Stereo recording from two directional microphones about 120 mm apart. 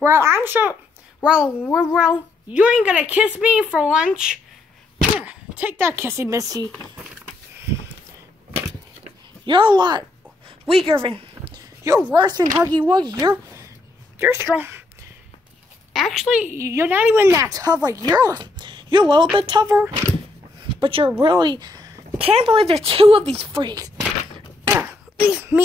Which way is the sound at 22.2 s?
50° right (ahead or behind).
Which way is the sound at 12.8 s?
40° right (ahead or behind).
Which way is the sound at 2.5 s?
10° right (ahead or behind).